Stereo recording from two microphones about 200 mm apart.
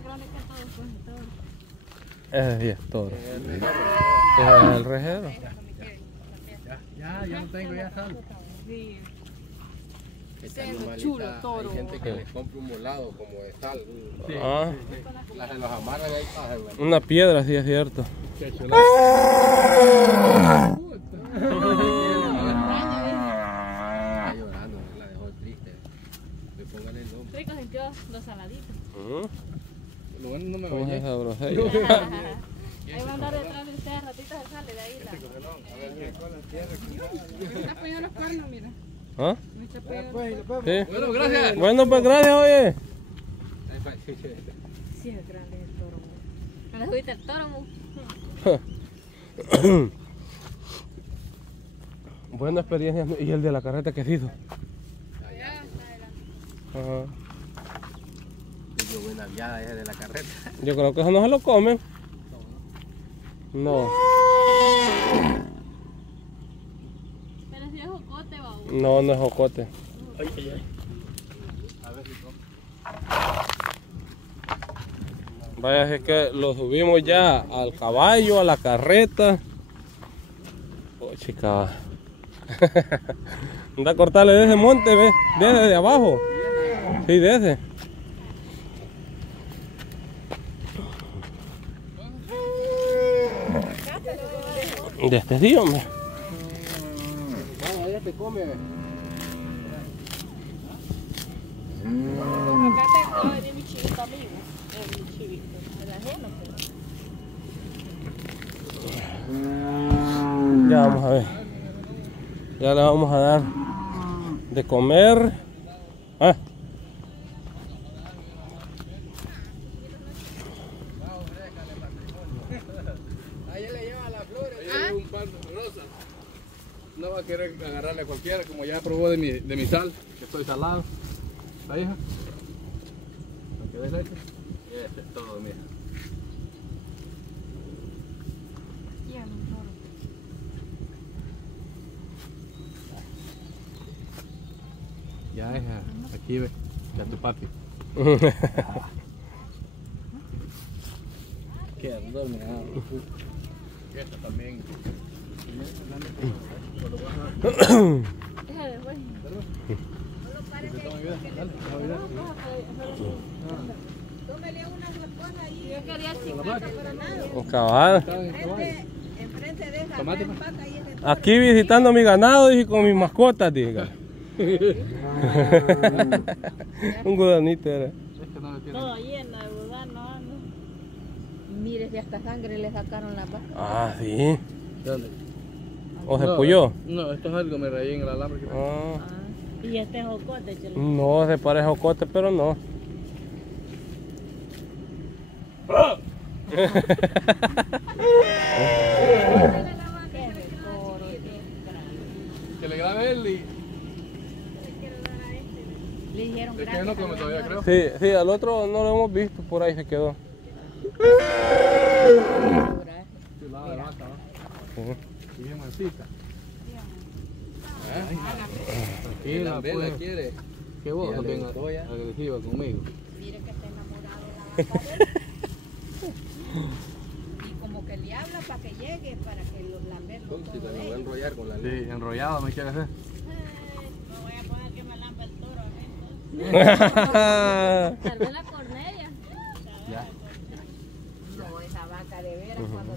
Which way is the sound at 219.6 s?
50° right (ahead or behind).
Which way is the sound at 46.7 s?
60° left (ahead or behind).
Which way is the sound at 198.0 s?
40° left (ahead or behind).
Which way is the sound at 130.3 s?
30° right (ahead or behind).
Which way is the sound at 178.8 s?
30° right (ahead or behind).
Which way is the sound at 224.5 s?
45° right (ahead or behind).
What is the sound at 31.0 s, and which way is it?
A man's voice, 25° left (ahead or behind).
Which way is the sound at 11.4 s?
25° left (ahead or behind).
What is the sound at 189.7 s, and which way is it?
Speech, 40° right (ahead or behind).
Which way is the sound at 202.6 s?
55° left (ahead or behind).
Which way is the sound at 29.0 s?
10° left (ahead or behind).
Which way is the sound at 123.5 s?
40° right (ahead or behind).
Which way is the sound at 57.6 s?
10° right (ahead or behind).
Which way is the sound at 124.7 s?
45° right (ahead or behind).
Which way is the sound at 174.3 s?
30° right (ahead or behind).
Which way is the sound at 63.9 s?
15° left (ahead or behind).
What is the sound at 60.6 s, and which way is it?
Speech, 30° left (ahead or behind).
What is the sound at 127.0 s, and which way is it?
Speech, 50° right (ahead or behind).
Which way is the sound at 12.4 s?
55° right (ahead or behind).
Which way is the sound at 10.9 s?
50° right (ahead or behind).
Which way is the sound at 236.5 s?
5° left (ahead or behind).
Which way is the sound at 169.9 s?
50° right (ahead or behind).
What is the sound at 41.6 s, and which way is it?
Speech, 5° left (ahead or behind).